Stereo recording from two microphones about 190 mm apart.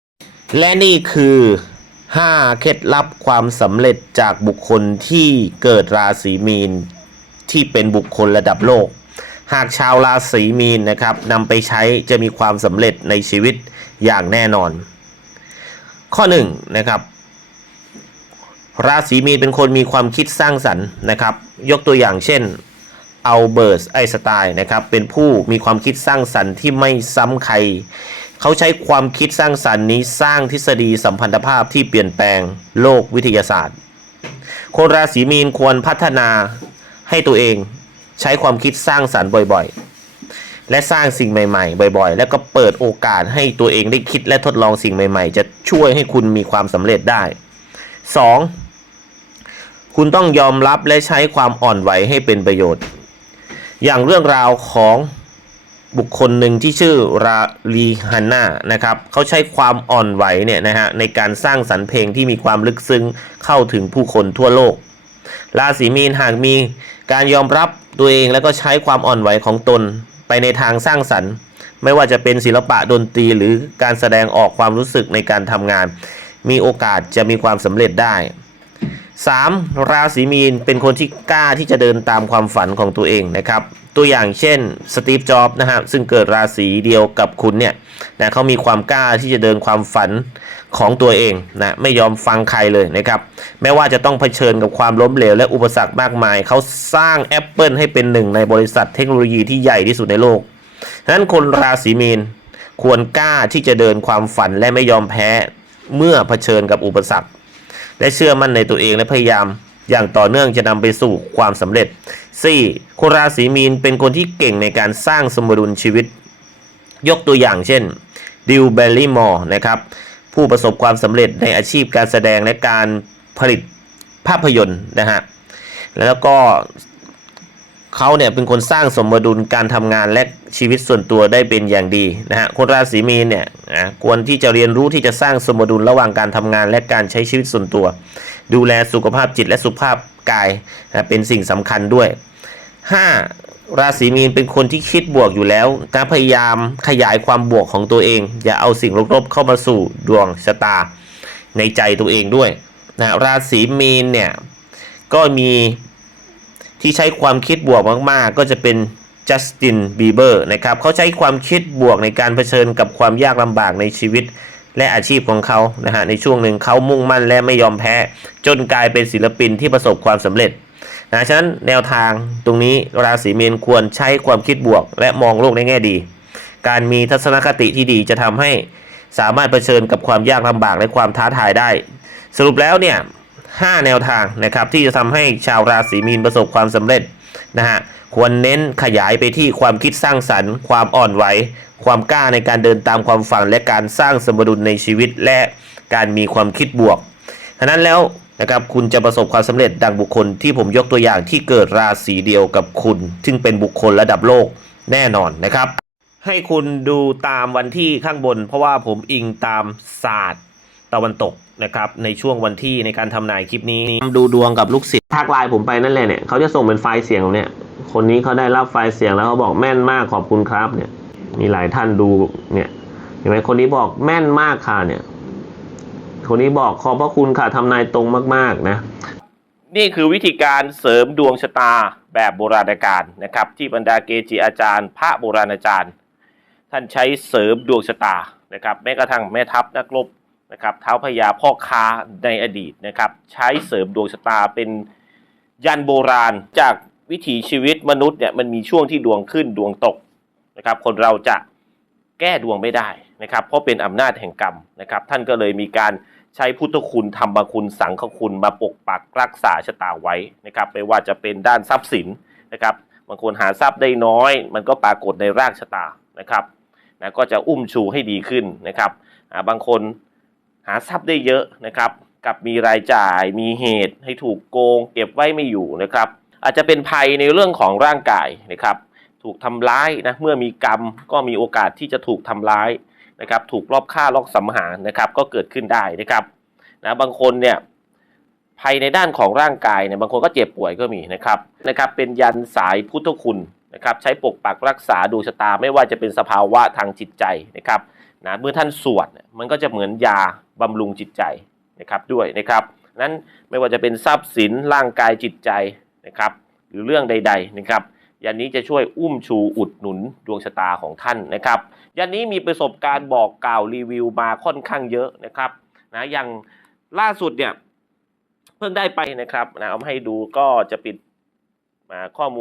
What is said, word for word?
และนี่คือห้าเคล็ดลับความสำเร็จจากบุคคลที่เกิดราศีมีนที่เป็นบุคคลระดับโลกหากชาวราศีมีนนะครับนำไปใช้จะมีความสำเร็จในชีวิตอย่างแน่นอนข้อหนึ่งนะครับราศีมีนเป็นคนมีความคิดสร้างสรรค์นะครับยกตัวอย่างเช่นอัลเบิร์ตไอน์สไตน์นะครับเป็นผู้มีความคิดสร้างสรรค์ที่ไม่ซ้ำใครเขาใช้ความคิดสร้างสรรค์นี้สร้างทฤษฎีสัมพันธภาพที่เปลี่ยนแปลงโลกวิทยาศาสตร์คนราศีมีนควรพัฒนาให้ตัวเองใช้ความคิดสร้างสรรค์บ่อยๆและสร้างสิ่งใหม่ๆบ่อยๆแล้วก็เปิดโอกาสให้ตัวเองได้คิดและทดลองสิ่งใหม่ๆจะช่วยให้คุณมีความสำเร็จได้สองคุณต้องยอมรับและใช้ความอ่อนไหวให้เป็นประโยชน์อย่างเรื่องราวของบุคคลหนึ่งที่ชื่อราลีฮันนานะครับเขาใช้ความอ่อนไหวเนี่ยนะฮะในการสร้างสรรค์เพลงที่มีความลึกซึ้งเข้าถึงผู้คนทั่วโลกราศีมีนหากมีการยอมรับตัวเองแล้วก็ใช้ความอ่อนไหวของตนไปในทางสร้างสรรค์ไม่ว่าจะเป็นศิลปะดนตรีหรือการแสดงออกความรู้สึกในการทำงานมีโอกาสจะมีความสำเร็จได้สามราศีมีนเป็นคนที่กล้าที่จะเดินตามความฝันของตัวเองนะครับตัวอย่างเช่นสตีฟจ็อบส์นะฮะซึ่งเกิดราศีเดียวกับคุณเนี่ยนะเขามีความกล้าที่จะเดินความฝันของตัวเองนะไม่ยอมฟังใครเลยนะครับแม้ว่าจะต้องเผชิญกับความล้มเหลวและอุปสรรคมากมายเขาสร้าง Apple ให้เป็นหนึ่งในบริษัทเทคโนโลยีที่ใหญ่ที่สุดในโลกฉะนั้นคนราศีมีนควรกล้าที่จะเดินความฝันและไม่ยอมแพ้เมื่อเผชิญกับอุปสรรคและเชื่อมั่นในตัวเองและพยายามอย่างต่อเนื่องจะนำไปสู่ความสำเร็จ สี่ คนราศีมีนเป็นคนที่เก่งในการสร้างสมดุลชีวิตยกตัวอย่างเช่นดิว แบร์รี่มอร์นะครับผู้ประสบความสำเร็จในอาชีพการแสดงและการผลิตภาพยนตร์นะฮะแล้วก็เขาเนี่ยเป็นคนสร้างสมดุลการทำงานและชีวิตส่วนตัวได้เป็นอย่างดีนะฮะคนราศีมีนเนี่ยนะควรที่จะเรียนรู้ที่จะสร้างสมดุลระหว่างการทำงานและการใช้ชีวิตส่วนตัวดูแลสุขภาพจิตและสุขภาพกายนะเป็นสิ่งสำคัญด้วย ห้า ราศีมีนเป็นคนที่คิดบวกอยู่แล้วแต่พยายามขยายความบวกของตัวเองอย่าเอาสิ่งลบๆเข้ามาสู่ดวงชะตาในใจตัวเองด้วยนะราศีมีนเนี่ยก็มีที่ใช้ความคิดบวกมากๆก็จะเป็นจัสติน บีเบอร์นะครับเขาใช้ความคิดบวกในการเผชิญกับความยากลำบากในชีวิต และอาชีพของเขานะฮะในช่วงหนึ่งเขามุ่งมั่นและไม่ยอมแพ้จนกลายเป็นศิลปินที่ประสบความสำเร็จนะฉะนั้นแนวทางตรงนี้ราศีเมษควรใช้ความคิดบวกและมองโลกในแง่ดีการมีทัศนคติที่ดีจะทำให้สามารถเผชิญกับความยากลำบากและความท้าทายได้สรุปแล้วเนี่ยห้าแนวทางนะครับที่จะทำให้ชาวราศีมีนประสบความสำเร็จนะฮะควรเน้นขยายไปที่ความคิดสร้างสรรค์ความอ่อนไหวความกล้าในการเดินตามความฝันและการสร้างสมดุลในชีวิตและการมีความคิดบวกฉะนั้นแล้วนะครับคุณจะประสบความสำเร็จดังบุคคลที่ผมยกตัวอย่างที่เกิดราศีเดียวกับคุณซึ่งเป็นบุคคลระดับโลกแน่นอนนะครับให้คุณดูตามวันที่ข้างบนเพราะว่าผมอิงตามศาสตร์ตะวันตกนะครับในช่วงวันที่ในการทำนายคลิปนี้ดูดวงกับลูกศิษย์ทักไลน์ผมไปนั่นแหละเนี่ยเขาจะส่งเป็นไฟล์เสียงเนี่ยคนนี้เขาได้รับไฟล์เสียงแล้วเขาบอกแม่นมากขอบคุณครับเนี่ยมีหลายท่านดูเนี่ยเห็นไหมคนนี้บอกแม่นมากค่ะเนี่ยคนนี้บอกขอบพระคุณค่ะทำนายตรงมากๆนะนี่คือวิธีการเสริมดวงชะตาแบบโบราณกาลนะครับที่บรรดาเกจิอาจารย์พระโบราณอาจารย์ท่านใช้เสริมดวงชะตานะครับแม้กระทั่งแม่ทัพนักรบนะครับท้าวพญาพ่อค้าในอดีตนะครับใช้เสริมดวงชะตาเป็นยันโบราณจากวิถีชีวิตมนุษย์เนี่ยมันมีช่วงที่ดวงขึ้นดวงตกนะครับคนเราจะแก้ดวงไม่ได้นะครับเพราะเป็นอำนาจแห่งกรรมนะครับท่านก็เลยมีการใช้พุทธคุณธรรมคุณสังฆคุณมาปกปักรักษาชะตาไว้นะครับไม่ว่าจะเป็นด้านทรัพย์สินนะครับบางคนหาทรัพย์ได้น้อยมันก็ปรากฏในรากชะตานะครับนะก็จะอุ้มชูให้ดีขึ้นนะครับบางคนหาทรัพย์ได้เยอะนะครับกับมีรายจ่ายมีเหตุให้ถูกโกงเก็บไว้ไม่อยู่นะครับอาจจะเป็นภัยในเรื่องของร่างกายนะครับถูกทำร้ายนะเมื่อมีกรรมก็มีโอกาสที่จะถูกทำร้ายนะครับถูกลอบฆ่าลอบสังหารนะครับก็เกิดขึ้นได้นะครับนะบางคนเนี่ยภัยในด้านของร่างกายเนี่ยบางคนก็เจ็บป่วยก็มีนะครับนะครับเป็นยันสายพุทธคุณนะครับใช้ปกปักรักษาดวงชะตาไม่ว่าจะเป็นสภาวะทางจิตใจนะครับนะเมื่อท่านสวดมันก็จะเหมือนยาบำรุงจิตใจนะครับด้วยนะครับนั้นไม่ว่าจะเป็นทรัพย์สินร่างกายจิตใจนะครับหรือเรื่องใดๆนะครับยันนี้จะช่วยอุ้มชูอุดหนุนดวงชะตาของท่านนะครับยันนี้มีประสบการณ์บอกกล่าวรีวิวมาค่อนข้างเยอะนะครับนะอย่างล่าสุดเนี่ยเพิ่งได้ไปนะครับนะเอามาให้ดูก็จะปิดข้อมูล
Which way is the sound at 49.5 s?
15° right (ahead or behind).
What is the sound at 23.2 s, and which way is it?
Speech, 15° right (ahead or behind).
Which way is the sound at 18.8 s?
20° right (ahead or behind).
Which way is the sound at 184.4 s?
15° right (ahead or behind).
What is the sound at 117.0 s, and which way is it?
A man's voice, 10° right (ahead or behind).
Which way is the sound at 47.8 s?
15° right (ahead or behind).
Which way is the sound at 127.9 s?
20° right (ahead or behind).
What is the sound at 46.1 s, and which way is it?
Speech, 15° right (ahead or behind).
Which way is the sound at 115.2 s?
15° right (ahead or behind).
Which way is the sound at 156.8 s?
20° right (ahead or behind).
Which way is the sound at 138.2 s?
15° right (ahead or behind).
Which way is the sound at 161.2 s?
15° right (ahead or behind).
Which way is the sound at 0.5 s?
25° right (ahead or behind).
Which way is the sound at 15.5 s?
15° right (ahead or behind).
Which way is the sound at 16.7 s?
20° right (ahead or behind).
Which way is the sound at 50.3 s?
15° right (ahead or behind).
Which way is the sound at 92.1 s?
15° right (ahead or behind).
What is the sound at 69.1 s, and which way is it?
Speech, 15° right (ahead or behind).